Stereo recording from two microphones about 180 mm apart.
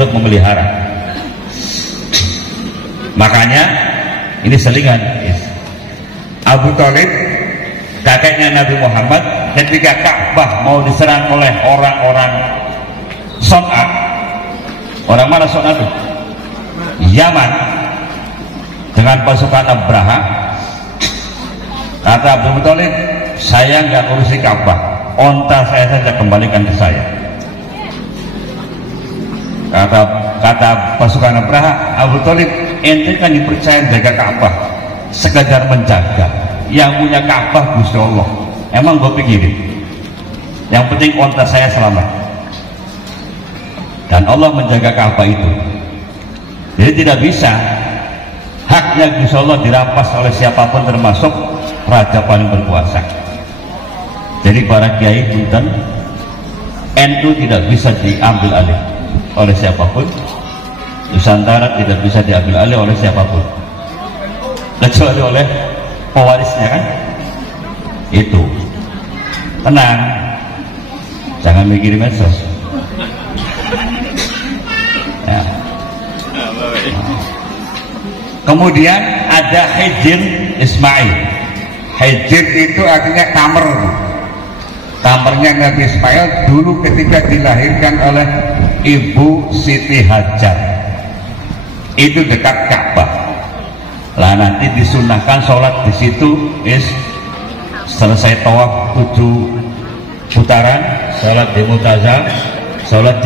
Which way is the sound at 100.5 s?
40° right (ahead or behind).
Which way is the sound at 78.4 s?
35° right (ahead or behind).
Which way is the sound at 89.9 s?
35° right (ahead or behind).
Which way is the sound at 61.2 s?
35° right (ahead or behind).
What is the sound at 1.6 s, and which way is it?
Snort, 35° left (ahead or behind).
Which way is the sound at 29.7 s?
35° right (ahead or behind).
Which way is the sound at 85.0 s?
35° right (ahead or behind).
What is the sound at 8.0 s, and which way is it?
A man's voice, 40° right (ahead or behind).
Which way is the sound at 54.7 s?
40° right (ahead or behind).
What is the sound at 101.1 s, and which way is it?
A man's voice, 55° right (ahead or behind).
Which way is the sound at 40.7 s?
35° right (ahead or behind).